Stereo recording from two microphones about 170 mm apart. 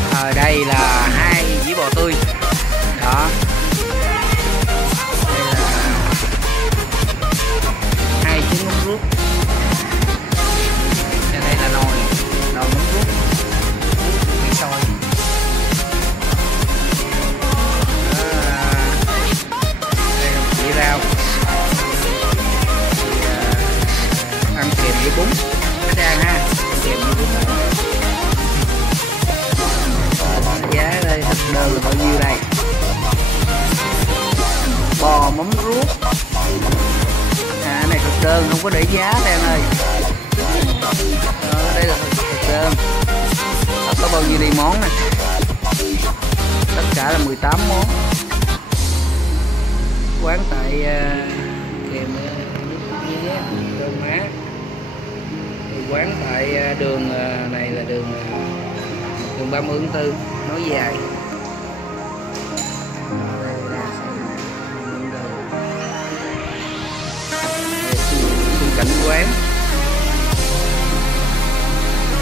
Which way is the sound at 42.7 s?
Centre (ahead or behind).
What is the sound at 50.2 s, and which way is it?
Speech, 20° left (ahead or behind).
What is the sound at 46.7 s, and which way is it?
Music, centre (ahead or behind).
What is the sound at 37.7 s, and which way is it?
Music, 15° left (ahead or behind).